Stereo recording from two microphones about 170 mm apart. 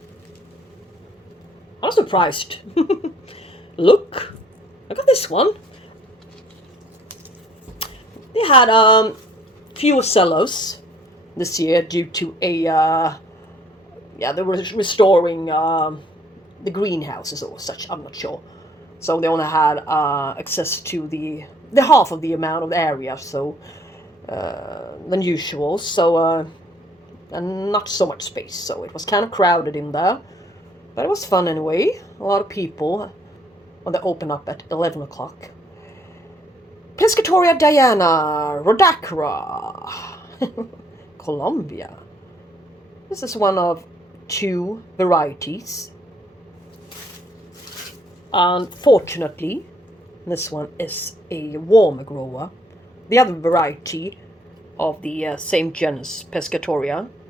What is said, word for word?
I'm surprised. Look, look at this one. They had um fewer sellers this year due to a uh, yeah they were restoring um, the greenhouses or such. I'm not sure. So they only had uh, access to the the half of the amount of area so uh, than usual. So uh, and not so much space. So it was kind of crowded in there, but it was fun anyway. A lot of people. Well, they open up at eleven o'clock. Piscatoria Diana, Rodacra, Colombia. This is one of two varieties. Unfortunately, this one is a warmer grower. The other variety of the uh, same genus, Piscatoria,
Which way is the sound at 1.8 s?
30° left (ahead or behind).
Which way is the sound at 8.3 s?
30° left (ahead or behind).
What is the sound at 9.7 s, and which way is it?
Speech, 40° left (ahead or behind).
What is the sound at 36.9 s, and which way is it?
Speech, 20° left (ahead or behind).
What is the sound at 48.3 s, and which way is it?
A woman's voice, 30° left (ahead or behind).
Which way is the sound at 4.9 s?
35° left (ahead or behind).